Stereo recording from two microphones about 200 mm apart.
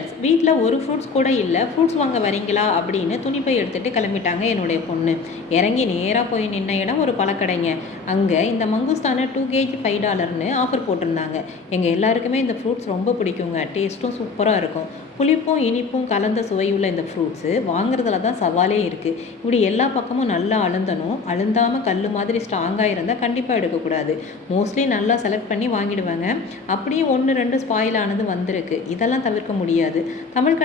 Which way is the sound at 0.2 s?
35° left (ahead or behind).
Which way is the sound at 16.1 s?
35° left (ahead or behind).